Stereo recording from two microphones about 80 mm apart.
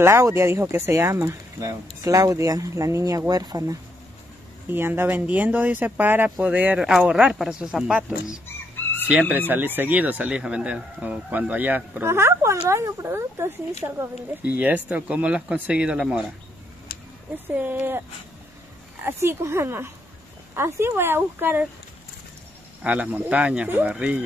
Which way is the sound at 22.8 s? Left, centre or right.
Centre.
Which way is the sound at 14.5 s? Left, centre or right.
Right.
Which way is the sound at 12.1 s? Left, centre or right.
Right.